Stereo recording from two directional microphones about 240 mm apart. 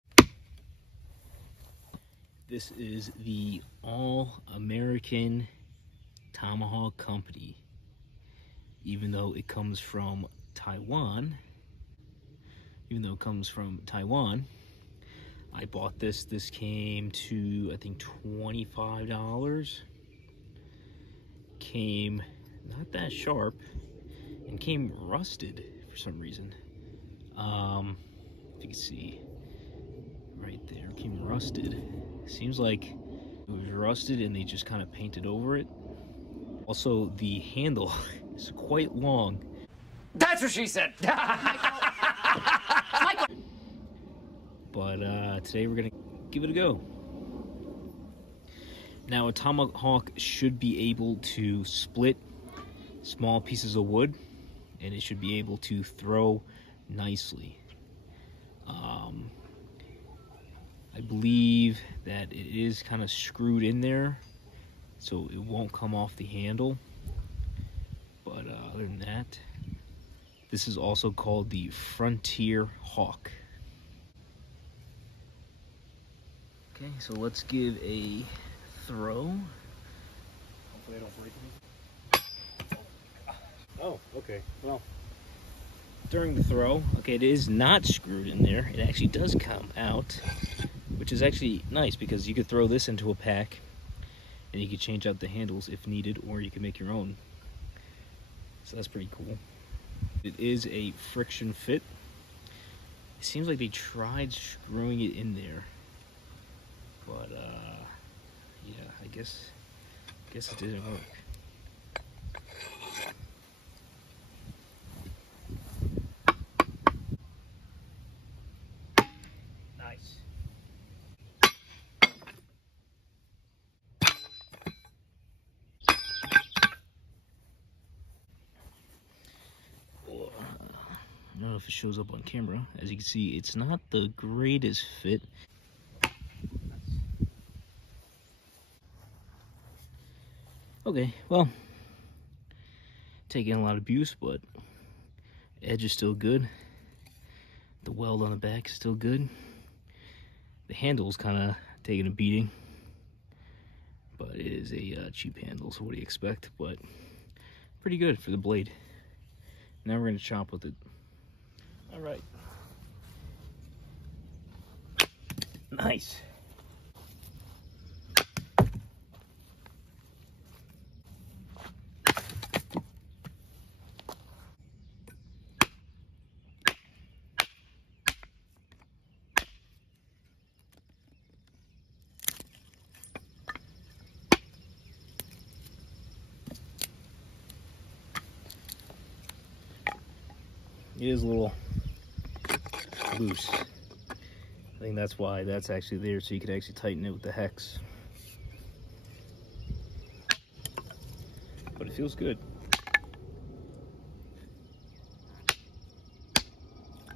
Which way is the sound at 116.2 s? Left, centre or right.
Centre.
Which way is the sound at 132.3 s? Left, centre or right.
Left.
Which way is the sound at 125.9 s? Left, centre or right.
Centre.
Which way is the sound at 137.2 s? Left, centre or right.
Centre.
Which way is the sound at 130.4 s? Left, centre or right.
Left.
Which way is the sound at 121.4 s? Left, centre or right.
Centre.